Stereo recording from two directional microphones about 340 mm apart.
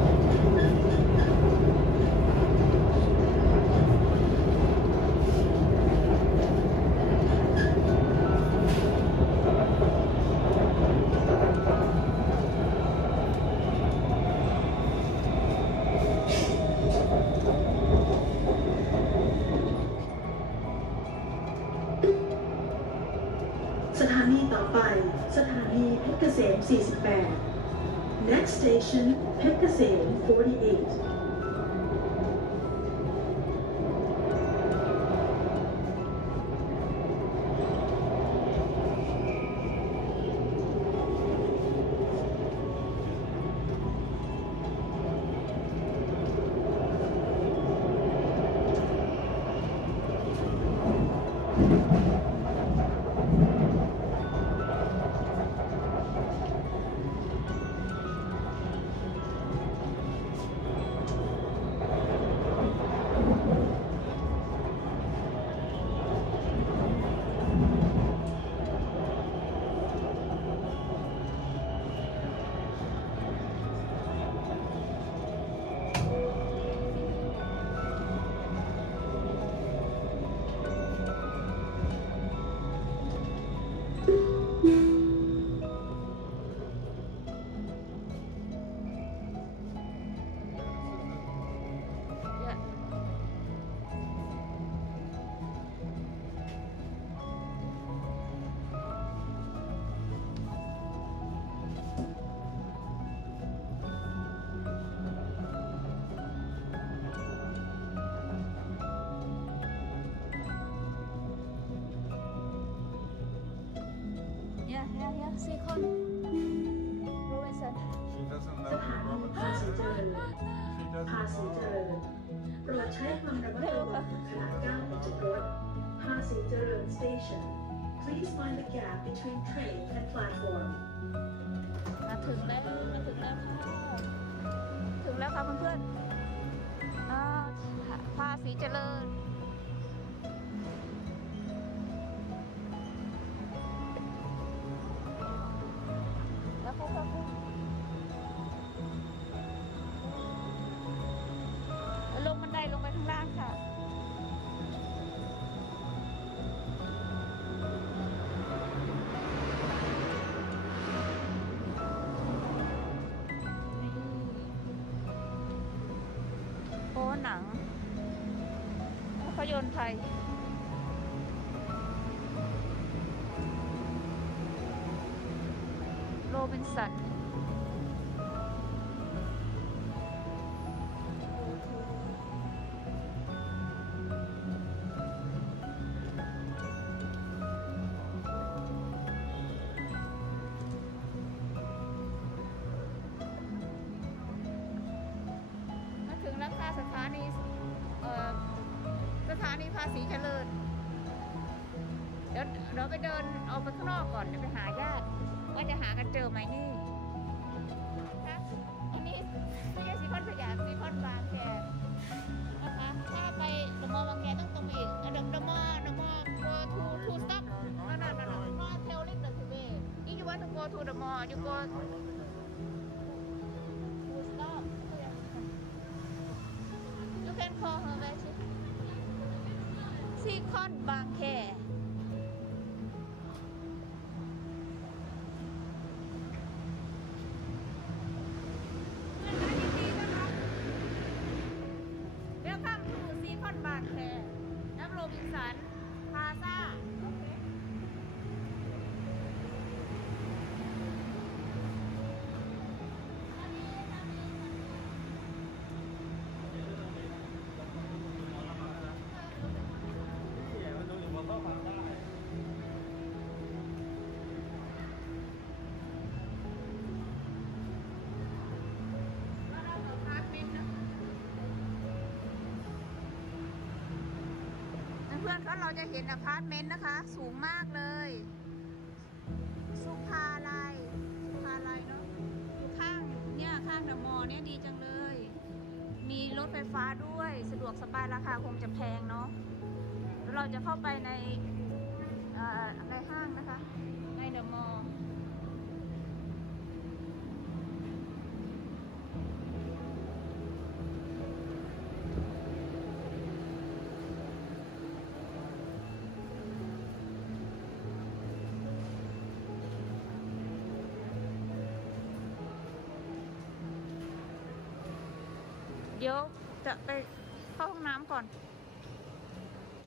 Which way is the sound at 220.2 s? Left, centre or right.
Centre.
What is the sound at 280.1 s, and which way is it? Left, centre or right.
Music, centre.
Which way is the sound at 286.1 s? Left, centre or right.
Centre.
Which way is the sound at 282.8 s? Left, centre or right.
Centre.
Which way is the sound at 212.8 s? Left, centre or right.
Centre.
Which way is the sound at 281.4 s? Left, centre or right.
Centre.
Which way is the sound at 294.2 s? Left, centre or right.
Centre.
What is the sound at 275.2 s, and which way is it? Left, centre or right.
A woman's voice, centre.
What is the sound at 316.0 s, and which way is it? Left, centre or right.
Speech, centre.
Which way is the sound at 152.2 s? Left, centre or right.
Centre.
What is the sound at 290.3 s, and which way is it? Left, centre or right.
Speech, centre.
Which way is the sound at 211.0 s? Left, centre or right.
Centre.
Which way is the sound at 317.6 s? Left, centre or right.
Centre.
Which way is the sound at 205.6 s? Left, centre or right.
Right.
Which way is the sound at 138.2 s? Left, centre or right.
Centre.